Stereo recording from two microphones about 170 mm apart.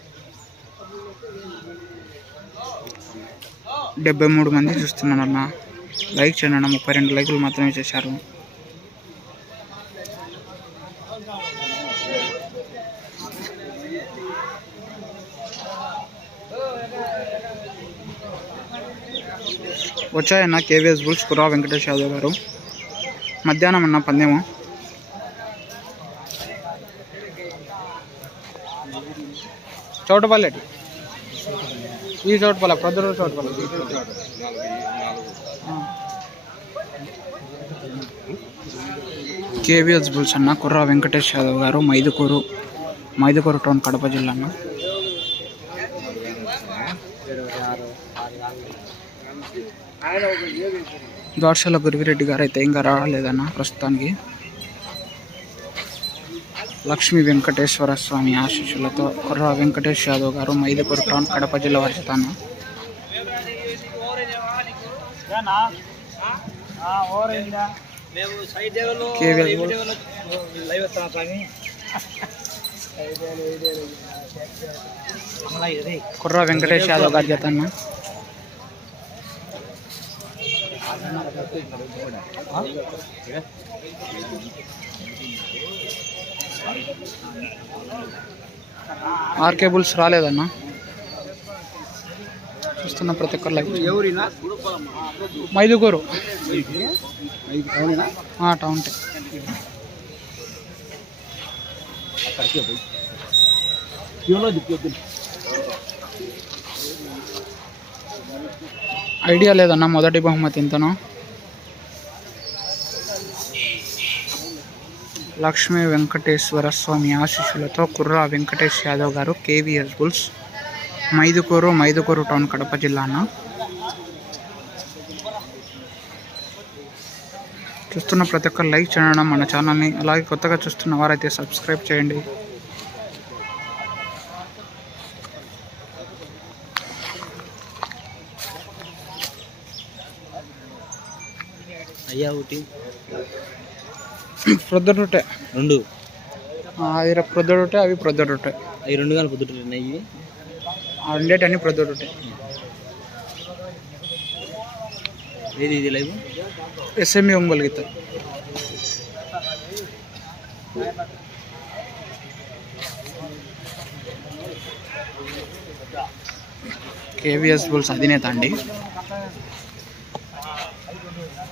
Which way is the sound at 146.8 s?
15° left (ahead or behind).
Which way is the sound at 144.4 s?
30° left (ahead or behind).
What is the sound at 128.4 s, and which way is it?
Speech, 15° left (ahead or behind).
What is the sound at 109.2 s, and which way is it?
Speech, 20° left (ahead or behind).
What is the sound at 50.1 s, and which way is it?
Speech, 20° left (ahead or behind).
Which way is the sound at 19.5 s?
15° left (ahead or behind).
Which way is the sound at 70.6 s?
65° left (ahead or behind).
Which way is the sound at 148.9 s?
85° left.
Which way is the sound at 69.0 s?
20° left (ahead or behind).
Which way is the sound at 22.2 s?
Centre (ahead or behind).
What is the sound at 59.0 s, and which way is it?
Speech, 25° left (ahead or behind).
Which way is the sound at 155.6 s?
90° left.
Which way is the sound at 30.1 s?
20° left (ahead or behind).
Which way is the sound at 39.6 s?
20° left (ahead or behind).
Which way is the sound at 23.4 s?
15° left (ahead or behind).